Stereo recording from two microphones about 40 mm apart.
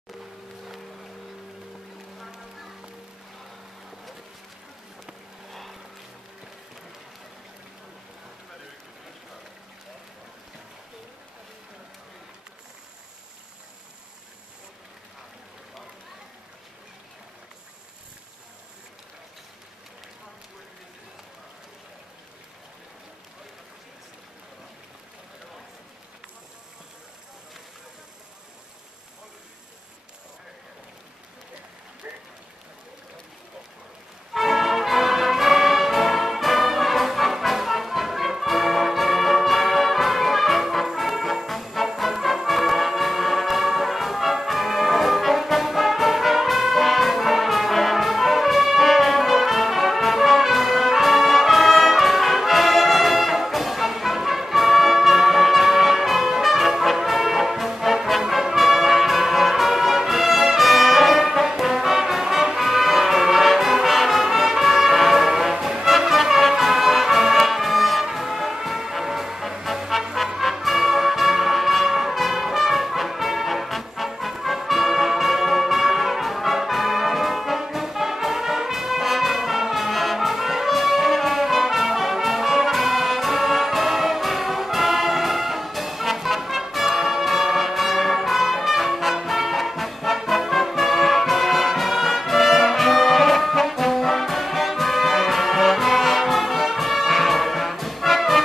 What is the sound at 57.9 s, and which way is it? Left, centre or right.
Brass instrument, centre.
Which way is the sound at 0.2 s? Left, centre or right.
Centre.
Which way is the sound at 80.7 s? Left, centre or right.
Centre.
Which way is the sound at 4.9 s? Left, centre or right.
Centre.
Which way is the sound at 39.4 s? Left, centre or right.
Centre.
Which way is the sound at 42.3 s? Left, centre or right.
Centre.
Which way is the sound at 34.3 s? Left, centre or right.
Centre.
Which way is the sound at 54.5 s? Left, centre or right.
Centre.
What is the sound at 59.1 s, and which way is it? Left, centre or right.
Music, centre.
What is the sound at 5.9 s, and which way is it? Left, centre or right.
Music, centre.